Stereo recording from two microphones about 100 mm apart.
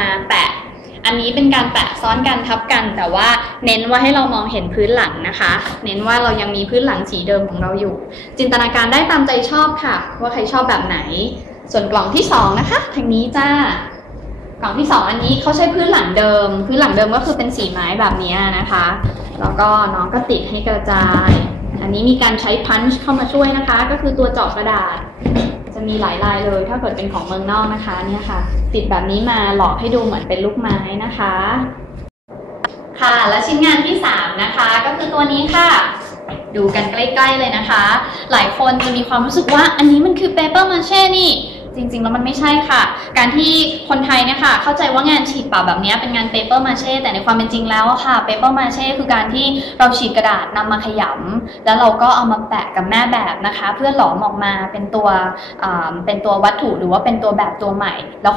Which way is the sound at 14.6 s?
10° right (ahead or behind).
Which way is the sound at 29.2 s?
25° right (ahead or behind).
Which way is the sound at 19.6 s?
35° right (ahead or behind).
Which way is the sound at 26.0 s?
25° right (ahead or behind).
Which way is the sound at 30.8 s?
30° right (ahead or behind).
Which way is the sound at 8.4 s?
20° left (ahead or behind).